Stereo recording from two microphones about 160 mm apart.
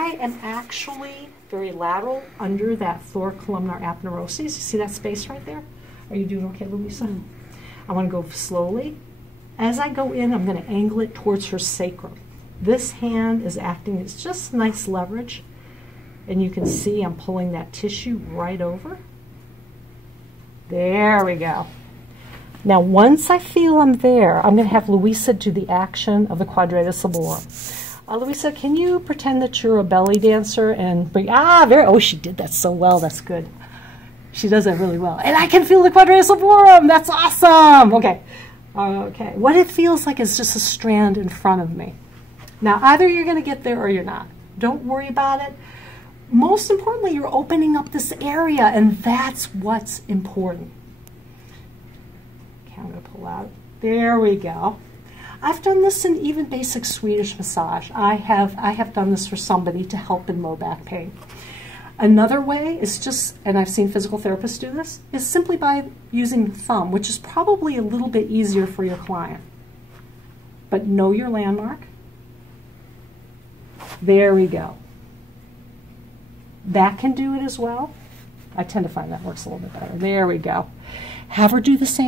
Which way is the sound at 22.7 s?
40° right (ahead or behind).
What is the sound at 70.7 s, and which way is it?
A woman's voice, 20° right (ahead or behind).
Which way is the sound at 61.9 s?
20° right (ahead or behind).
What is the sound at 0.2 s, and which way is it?
A woman's voice, 10° right (ahead or behind).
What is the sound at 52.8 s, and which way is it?
A woman's voice, 20° right (ahead or behind).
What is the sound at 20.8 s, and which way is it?
Speech, centre (ahead or behind).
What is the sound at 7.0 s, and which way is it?
A woman's voice, centre (ahead or behind).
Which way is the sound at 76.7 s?
20° right (ahead or behind).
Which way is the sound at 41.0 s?
15° right (ahead or behind).